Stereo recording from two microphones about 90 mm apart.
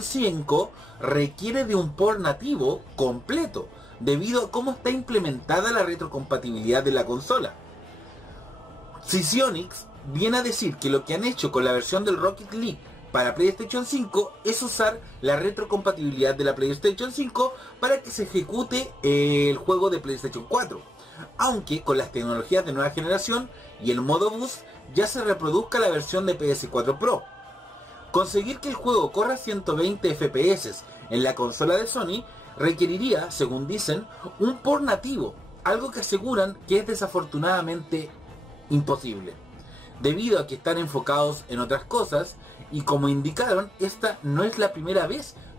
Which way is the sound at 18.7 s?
20° left (ahead or behind).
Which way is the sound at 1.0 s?
20° left (ahead or behind).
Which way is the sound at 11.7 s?
20° left (ahead or behind).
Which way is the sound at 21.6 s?
5° left (ahead or behind).